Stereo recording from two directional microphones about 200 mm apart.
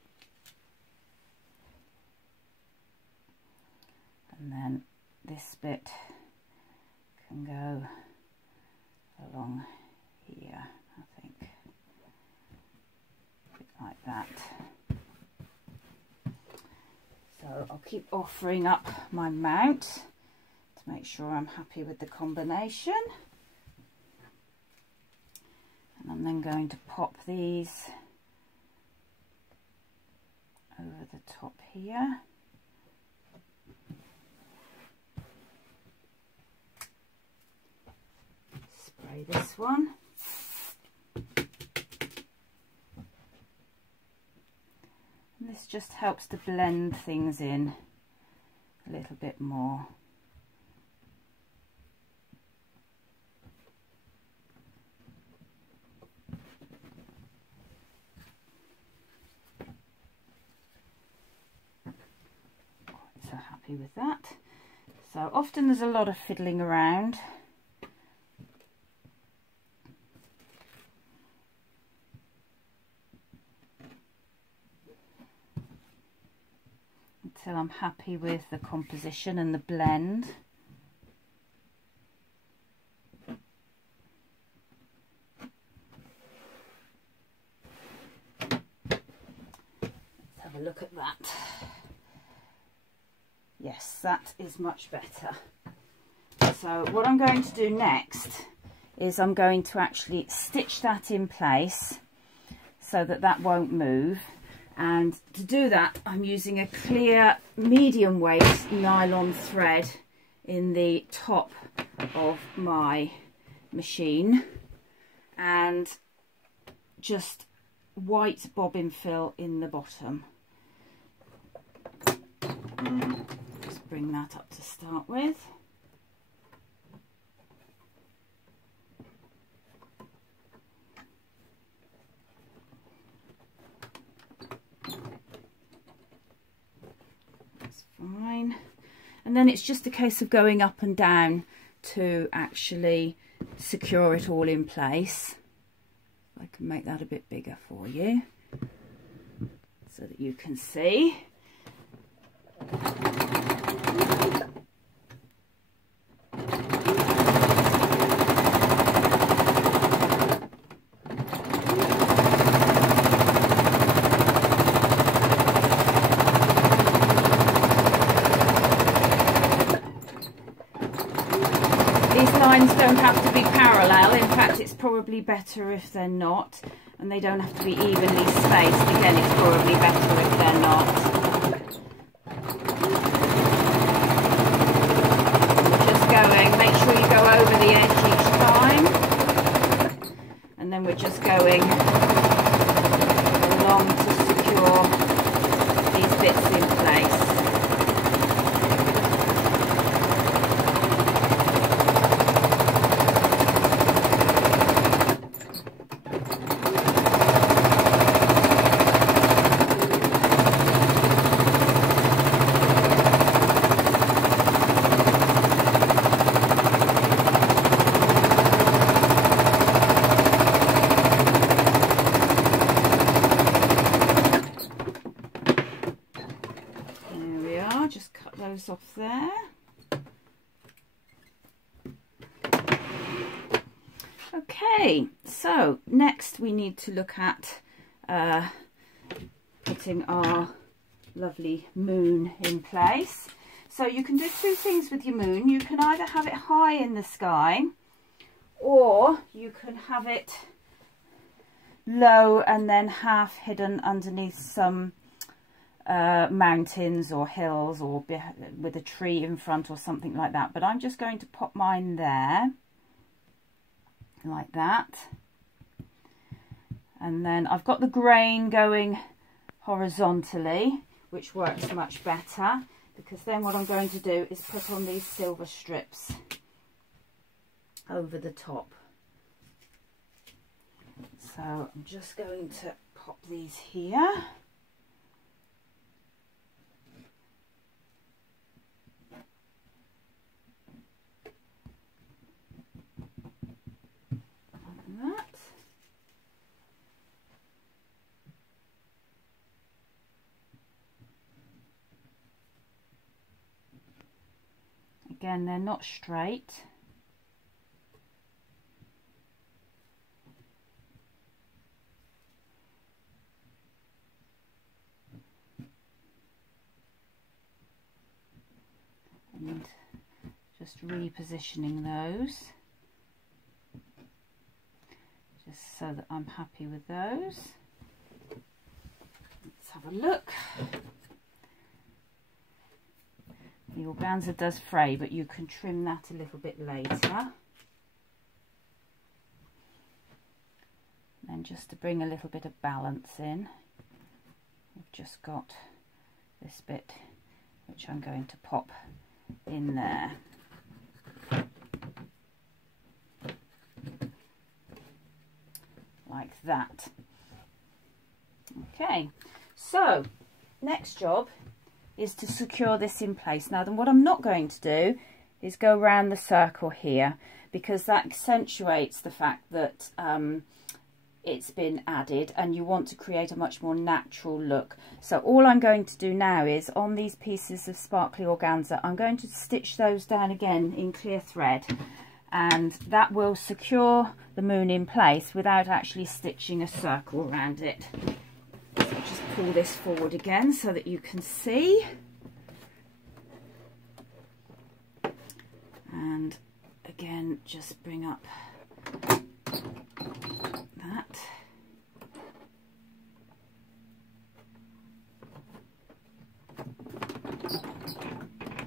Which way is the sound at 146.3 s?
40° left (ahead or behind).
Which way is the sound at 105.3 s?
40° left (ahead or behind).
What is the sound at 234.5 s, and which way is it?
A woman's voice, 40° left (ahead or behind).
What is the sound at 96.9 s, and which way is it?
A woman's voice, 15° left (ahead or behind).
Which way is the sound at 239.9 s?
30° left (ahead or behind).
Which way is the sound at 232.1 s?
Centre (ahead or behind).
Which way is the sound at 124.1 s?
40° left (ahead or behind).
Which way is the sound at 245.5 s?
5° left (ahead or behind).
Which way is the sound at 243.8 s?
15° left (ahead or behind).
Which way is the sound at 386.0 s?
10° left (ahead or behind).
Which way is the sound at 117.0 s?
35° left (ahead or behind).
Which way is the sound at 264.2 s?
10° left (ahead or behind).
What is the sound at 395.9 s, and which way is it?
Speech, 40° left (ahead or behind).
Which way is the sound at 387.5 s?
50° left (ahead or behind).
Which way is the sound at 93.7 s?
20° left (ahead or behind).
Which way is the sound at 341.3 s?
10° left (ahead or behind).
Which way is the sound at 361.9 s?
20° left (ahead or behind).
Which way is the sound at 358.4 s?
20° left (ahead or behind).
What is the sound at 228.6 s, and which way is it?
A woman's voice, 35° left (ahead or behind).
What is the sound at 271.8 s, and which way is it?
A woman's voice, 15° left (ahead or behind).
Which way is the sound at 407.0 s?
Centre (ahead or behind).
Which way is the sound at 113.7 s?
40° left (ahead or behind).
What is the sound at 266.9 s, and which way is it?
A woman's voice, 10° left (ahead or behind).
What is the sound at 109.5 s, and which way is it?
Speech, 50° left (ahead or behind).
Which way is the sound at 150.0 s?
45° left (ahead or behind).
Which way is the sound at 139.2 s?
45° left (ahead or behind).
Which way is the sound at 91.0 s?
25° left (ahead or behind).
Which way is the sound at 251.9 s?
15° left (ahead or behind).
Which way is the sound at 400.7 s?
40° left (ahead or behind).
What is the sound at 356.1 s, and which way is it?
Speech, 20° left (ahead or behind).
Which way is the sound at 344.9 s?
10° left (ahead or behind).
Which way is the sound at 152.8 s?
Centre (ahead or behind).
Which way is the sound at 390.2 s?
45° left (ahead or behind).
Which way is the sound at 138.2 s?
45° left (ahead or behind).